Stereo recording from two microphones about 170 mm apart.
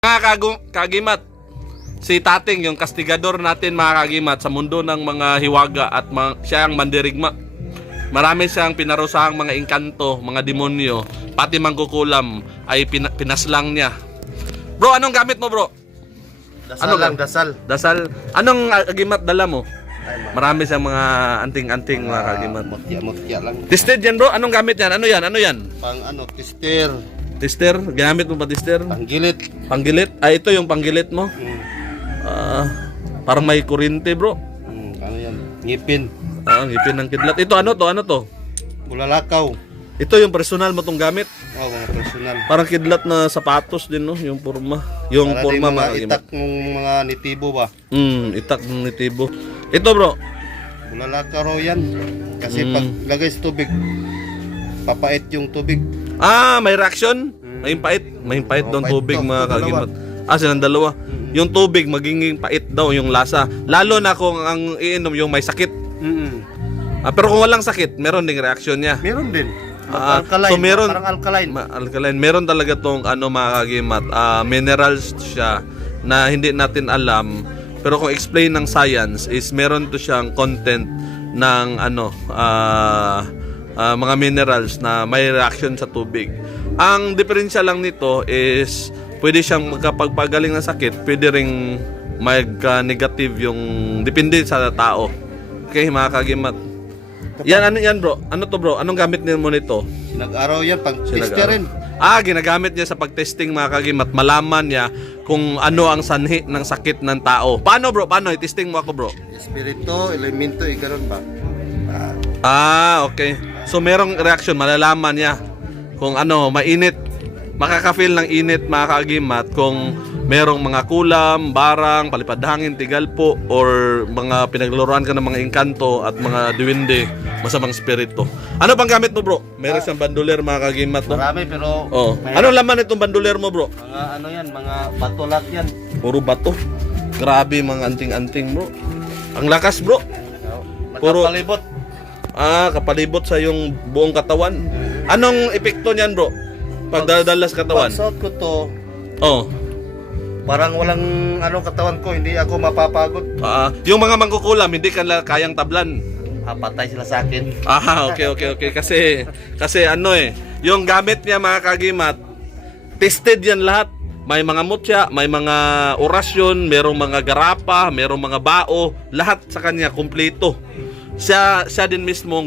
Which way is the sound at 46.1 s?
50° right (ahead or behind).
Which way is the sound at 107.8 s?
Centre (ahead or behind).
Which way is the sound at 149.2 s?
Centre (ahead or behind).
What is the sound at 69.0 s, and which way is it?
Speech, 15° right (ahead or behind).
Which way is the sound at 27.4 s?
10° right (ahead or behind).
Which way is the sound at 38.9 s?
50° right (ahead or behind).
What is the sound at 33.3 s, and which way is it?
A man's voice, centre (ahead or behind).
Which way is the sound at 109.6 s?
30° right (ahead or behind).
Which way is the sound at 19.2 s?
15° right (ahead or behind).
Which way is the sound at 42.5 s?
Centre (ahead or behind).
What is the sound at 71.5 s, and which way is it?
A man's voice, centre (ahead or behind).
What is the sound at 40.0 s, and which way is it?
A man's voice, centre (ahead or behind).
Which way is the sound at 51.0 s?
50° right (ahead or behind).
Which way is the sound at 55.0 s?
50° right (ahead or behind).